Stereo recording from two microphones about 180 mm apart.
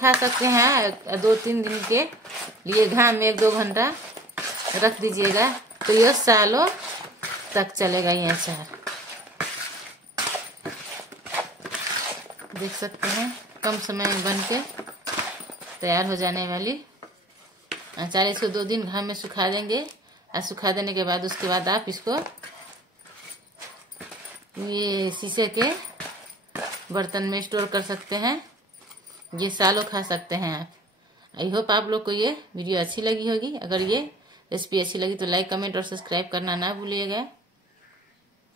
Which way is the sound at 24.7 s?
25° right (ahead or behind).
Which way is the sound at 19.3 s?
20° right (ahead or behind).